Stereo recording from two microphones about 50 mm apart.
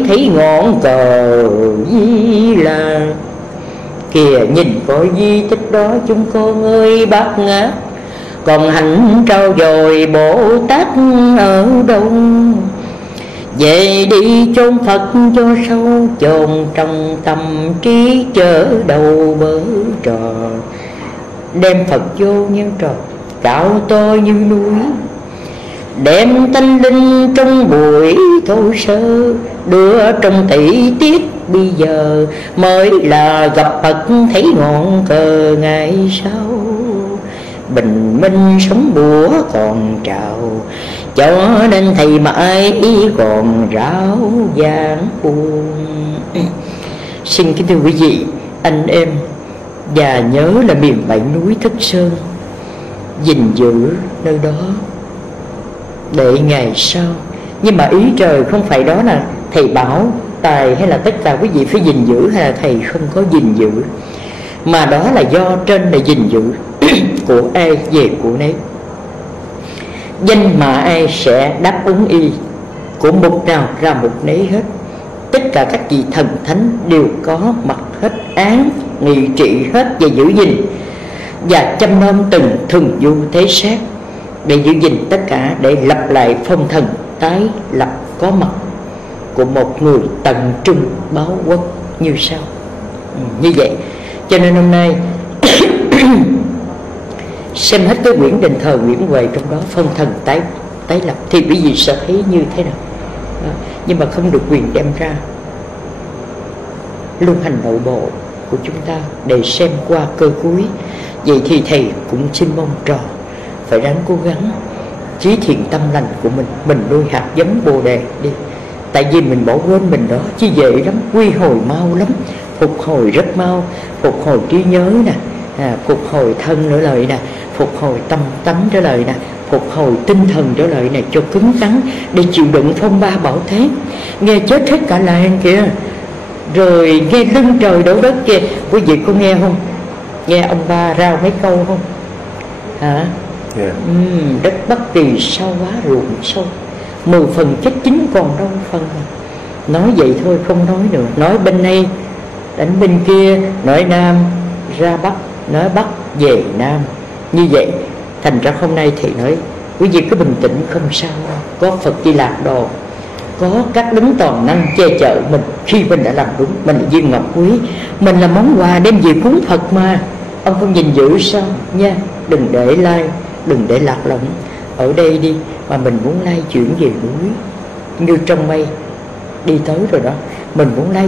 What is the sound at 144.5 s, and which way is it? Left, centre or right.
A man's voice, centre.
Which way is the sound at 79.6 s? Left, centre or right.
Centre.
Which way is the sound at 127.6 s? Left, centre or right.
Right.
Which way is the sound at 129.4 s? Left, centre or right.
Centre.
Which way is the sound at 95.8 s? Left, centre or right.
Centre.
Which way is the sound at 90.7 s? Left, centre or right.
Centre.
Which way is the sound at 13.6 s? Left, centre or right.
Centre.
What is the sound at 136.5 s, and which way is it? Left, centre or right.
A man's voice, centre.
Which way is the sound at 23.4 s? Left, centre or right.
Centre.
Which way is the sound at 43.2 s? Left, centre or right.
Centre.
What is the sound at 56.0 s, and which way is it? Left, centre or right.
A man's voice, centre.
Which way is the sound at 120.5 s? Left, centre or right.
Centre.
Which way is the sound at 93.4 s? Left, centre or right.
Centre.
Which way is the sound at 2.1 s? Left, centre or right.
Centre.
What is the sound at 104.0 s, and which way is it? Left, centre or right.
A woman's voice, centre.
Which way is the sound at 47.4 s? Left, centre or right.
Centre.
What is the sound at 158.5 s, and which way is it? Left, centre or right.
A man's voice, centre.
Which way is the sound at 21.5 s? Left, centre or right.
Centre.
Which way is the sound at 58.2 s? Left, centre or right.
Centre.